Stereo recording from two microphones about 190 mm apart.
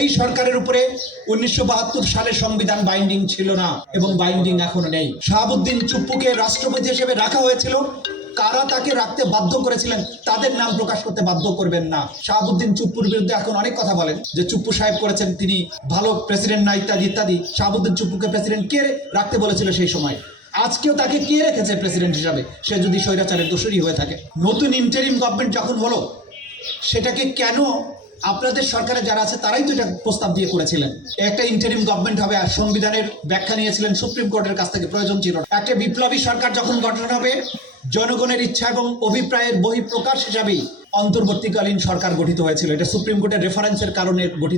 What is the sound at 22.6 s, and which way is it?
Speech, 60° right (ahead or behind).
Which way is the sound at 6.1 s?
60° right (ahead or behind).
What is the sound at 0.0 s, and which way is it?
Speech, 60° right (ahead or behind).